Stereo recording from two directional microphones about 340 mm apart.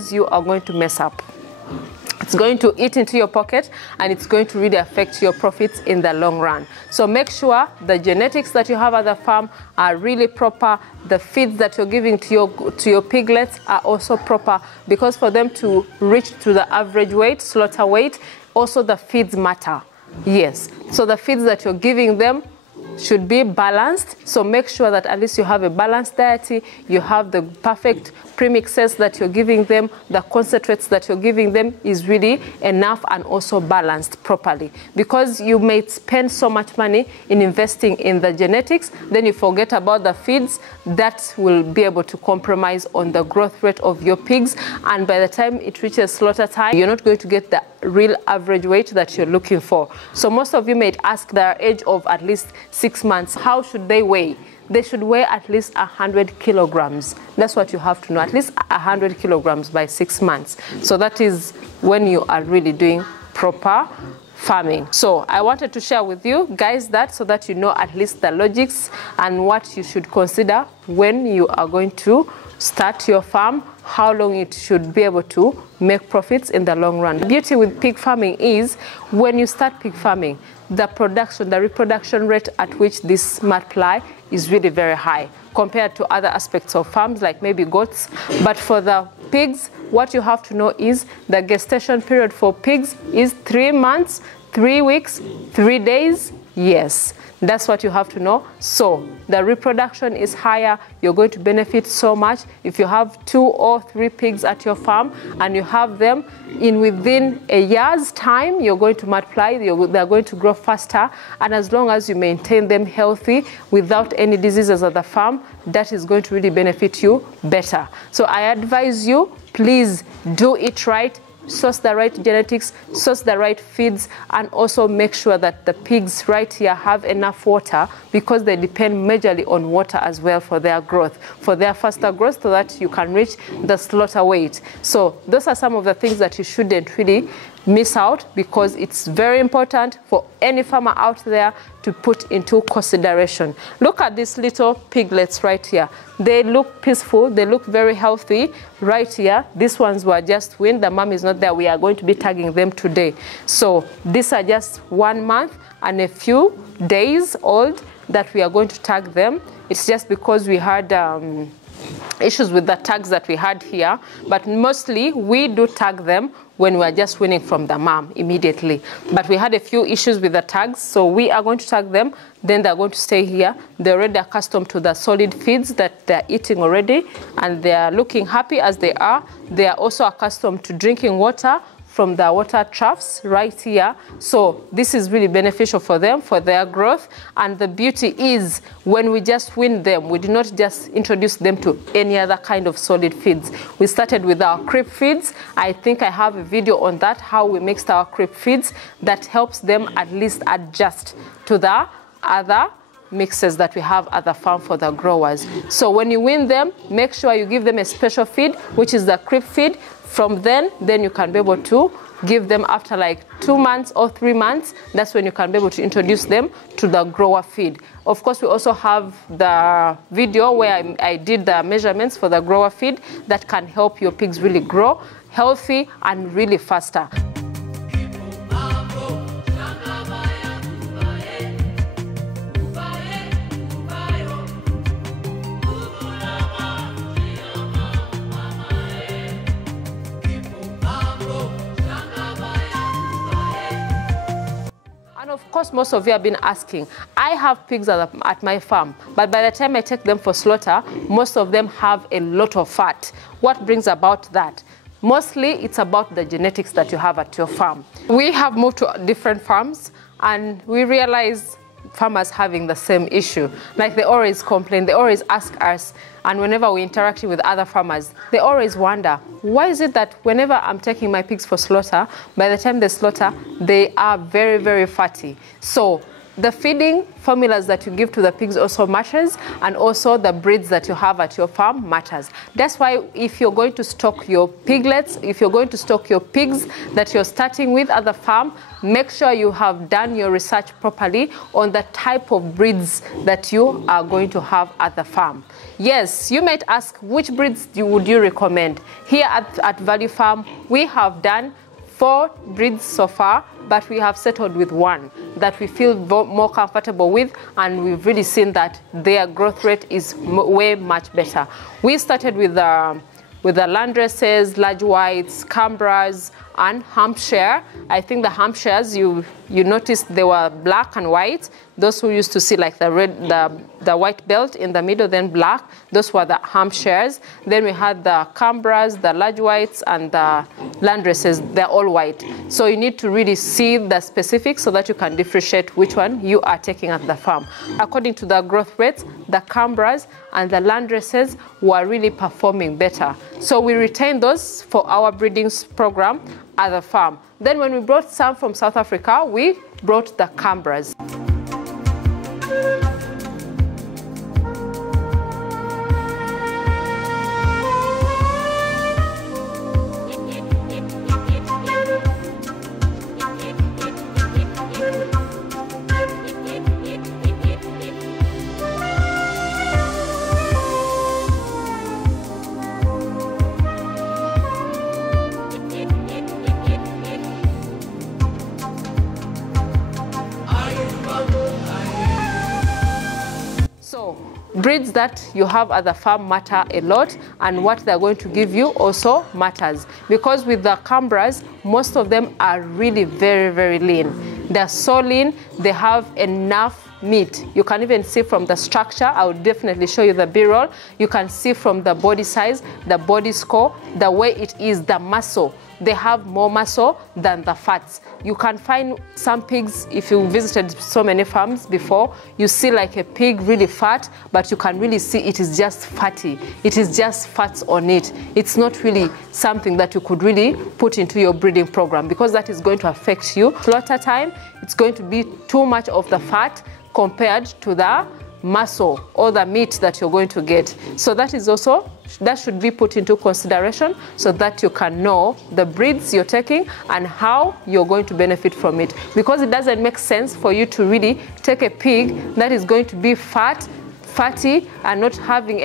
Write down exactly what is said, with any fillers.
you are going to mess up. It's going to eat into your pocket, and it's going to really affect your profits in the long run. So make sure the genetics that you have at the farm are really proper. The feeds that you're giving to your to your piglets are also proper, because for them to reach to the average weight, slaughter weight, also the feeds matter. Yes, so the feeds that you're giving them should be balanced. So make sure that at least you have a balanced diet, you have the perfect premixes that you're giving them, the concentrates that you're giving them is really enough and also balanced properly. Because you may spend so much money in investing in the genetics, then you forget about the feeds. That will be able to compromise on the growth rate of your pigs, and by the time it reaches slaughter time, you're not going to get the real average weight that you're looking for. So most of you may ask their age of at least six months, how should they weigh? They should weigh at least one hundred kilograms. That's what you have to know, at least one hundred kilograms by six months. So that is when you are really doing proper farming. So I wanted to share with you guys that, so that you know at least the logics and what you should consider when you are going to start your farm, how long it should be able to make profits in the long run. The beauty with pig farming is when you start pig farming, the production, the reproduction rate at which this multiply is really very high compared to other aspects of farms like maybe goats. But for the pigs, what you have to know is the gestation period for pigs is three months, three weeks, three days. Yes, that's what you have to know. So the reproduction is higher. You're going to benefit so much if you have two or three pigs at your farm and you have them in within a year's time. You're going to multiply. You're, they're going to grow faster, and as long as you maintain them healthy without any diseases at the farm, that is going to really benefit you better. So I advise you, please do it right. Source the right genetics, source the right feeds, and also make sure that the pigs right here have enough water, because they depend majorly on water as well for their growth, for their faster growth, so that you can reach the slaughter weight. So those are some of the things that you shouldn't really miss out, because it's very important for any farmer out there to put into consideration. Look at these little piglets right here. They look peaceful, they look very healthy right here. These ones were just weaned, the mom is not there. We are going to be tagging them today. So these are just one month and a few days old that we are going to tag them. It's just because we had um, issues with the tags that we had here, but mostly we do tag them when we are just winning from the mom immediately. But we had a few issues with the tags, so we are going to tag them, then they're going to stay here. They're already accustomed to the solid feeds that they're eating already, and they are looking happy as they are. They are also accustomed to drinking water from the water troughs right here. So this is really beneficial for them, for their growth. And the beauty is when we just wean them, we do not just introduce them to any other kind of solid feeds. We started with our creep feeds. I think I have a video on that, how we mixed our creep feeds, that helps them at least adjust to the other mixes that we have at the farm for the growers. So when you wean them, make sure you give them a special feed, which is the creep feed. From then, then you can be able to give them after like two months or three months. That's when you can be able to introduce them to the grower feed. Of course, we also have the video where I, I did the measurements for the grower feed that can help your pigs really grow healthy and really faster. And of course, most of you have been asking, I have pigs at, at my farm, but by the time I take them for slaughter, most of them have a lot of fat. What brings about that? Mostly, it's about the genetics that you have at your farm. We have moved to different farms, and we realize farmers having the same issue. Like they always complain, they always ask us, and whenever we interact with other farmers, they always wonder, why is it that whenever I'm taking my pigs for slaughter, by the time they slaughter, they are very, very fatty. So the feeding formulas that you give to the pigs also matters, and also the breeds that you have at your farm matters. That's why if you're going to stock your piglets, if you're going to stock your pigs that you're starting with at the farm, make sure you have done your research properly on the type of breeds that you are going to have at the farm. Yes, you might ask, which breeds do, would you recommend? Here at, at Value Farm, we have done four breeds so far, but we have settled with one that we feel more comfortable with, and we've really seen that their growth rate is way much better. We started with the, with the Landraces, Large Whites, Canberras, and Hampshire. I think the Hampshires, you, you noticed they were black and white. Those who used to see like the red, the, the white belt in the middle, then black, those were the Hampshires. Then we had the Canberras, the Large Whites, and the Landraces. They're all white. So you need to really see the specifics so that you can differentiate which one you are taking at the farm. According to the growth rates, the Canberras and the Landraces were really performing better. So we retained those for our breeding program at the farm. Then when we brought some from South Africa, we brought the Canberras. Breeds that you have at the farm matter a lot, and what they're going to give you also matters. Because with the Canberras, most of them are really very, very lean. They're so lean, they have enough meat. You can even see from the structure, I will definitely show you the B-roll. You can see from the body size, the body score, the way it is, the muscle. They have more muscle than the fats. You can find some pigs, if you visited so many farms before, you see like a pig really fat, but you can really see it is just fatty. It is just fats on it. It's not really something that you could really put into your breeding program, because that is going to affect you. Slaughter time, it's going to be too much of the fat compared to the muscle or the meat that you're going to get. So that is also, that should be put into consideration so that you can know the breeds you're taking and how you're going to benefit from it. Because it doesn't make sense for you to really take a pig that is going to be fat, fatty, and not having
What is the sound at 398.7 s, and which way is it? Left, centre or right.
A woman's voice, centre.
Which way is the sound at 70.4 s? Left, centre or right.
Centre.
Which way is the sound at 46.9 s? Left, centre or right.
Centre.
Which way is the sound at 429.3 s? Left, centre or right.
Centre.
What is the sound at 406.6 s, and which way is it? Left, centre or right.
A woman's voice, centre.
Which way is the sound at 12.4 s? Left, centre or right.
Centre.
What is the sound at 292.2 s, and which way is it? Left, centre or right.
A woman's voice, centre.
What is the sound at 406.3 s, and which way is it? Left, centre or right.
Speech, centre.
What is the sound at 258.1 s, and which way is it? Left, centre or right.
A woman's voice, centre.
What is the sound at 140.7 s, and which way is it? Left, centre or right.
A woman's voice, centre.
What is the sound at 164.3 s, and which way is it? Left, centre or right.
A woman's voice, centre.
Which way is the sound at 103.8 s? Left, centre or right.
Centre.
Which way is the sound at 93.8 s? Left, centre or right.
Centre.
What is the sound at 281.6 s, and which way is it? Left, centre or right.
A woman's voice, centre.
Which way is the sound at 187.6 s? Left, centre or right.
Centre.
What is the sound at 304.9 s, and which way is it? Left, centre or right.
A woman's voice, centre.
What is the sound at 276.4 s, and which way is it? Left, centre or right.
A woman's voice, centre.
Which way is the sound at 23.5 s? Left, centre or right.
Centre.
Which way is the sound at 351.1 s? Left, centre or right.
Centre.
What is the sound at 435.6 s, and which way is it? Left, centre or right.
A woman's voice, centre.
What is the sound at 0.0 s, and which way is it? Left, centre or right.
A woman's voice, centre.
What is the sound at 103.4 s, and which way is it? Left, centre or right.
Speech, centre.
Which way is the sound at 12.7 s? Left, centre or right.
Centre.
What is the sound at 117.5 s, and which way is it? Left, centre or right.
A woman's voice, centre.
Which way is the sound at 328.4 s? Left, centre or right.
Centre.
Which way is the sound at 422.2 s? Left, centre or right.
Centre.